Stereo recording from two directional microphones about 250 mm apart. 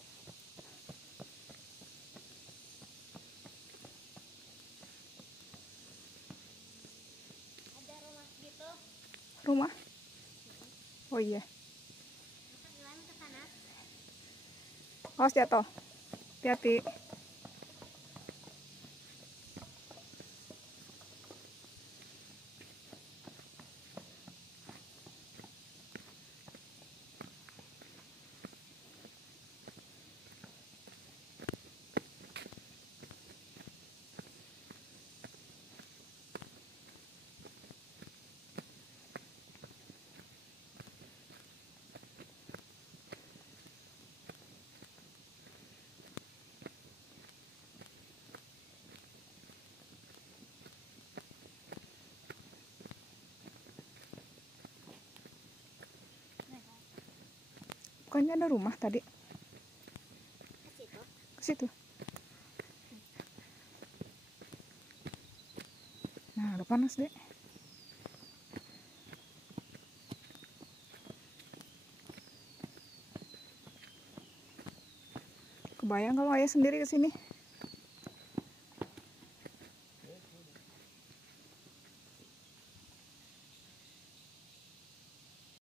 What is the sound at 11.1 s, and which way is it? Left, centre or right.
Speech, centre.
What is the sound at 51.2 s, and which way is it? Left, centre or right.
Walk, right.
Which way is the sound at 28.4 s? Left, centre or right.
Right.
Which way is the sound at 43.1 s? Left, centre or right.
Right.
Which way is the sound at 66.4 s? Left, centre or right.
Centre.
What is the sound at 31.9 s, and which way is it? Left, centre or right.
Walk, right.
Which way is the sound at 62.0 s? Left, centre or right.
Right.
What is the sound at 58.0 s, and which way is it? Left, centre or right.
Speech, centre.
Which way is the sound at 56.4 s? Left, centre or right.
Right.